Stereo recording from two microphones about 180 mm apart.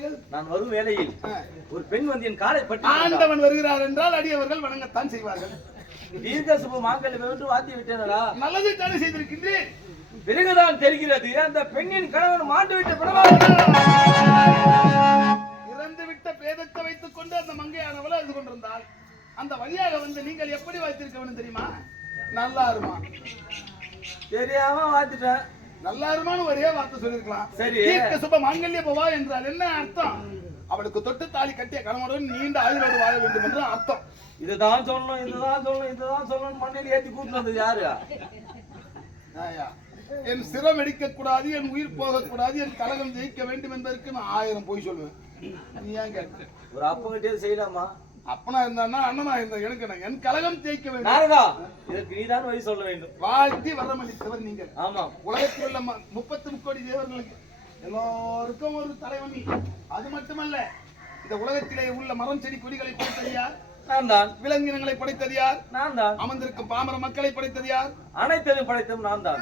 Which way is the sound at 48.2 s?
10° left (ahead or behind).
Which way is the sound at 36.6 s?
20° left (ahead or behind).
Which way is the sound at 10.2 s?
15° left (ahead or behind).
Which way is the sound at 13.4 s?
Centre (ahead or behind).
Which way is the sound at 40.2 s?
10° left (ahead or behind).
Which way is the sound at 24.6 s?
15° left (ahead or behind).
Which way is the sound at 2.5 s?
10° left (ahead or behind).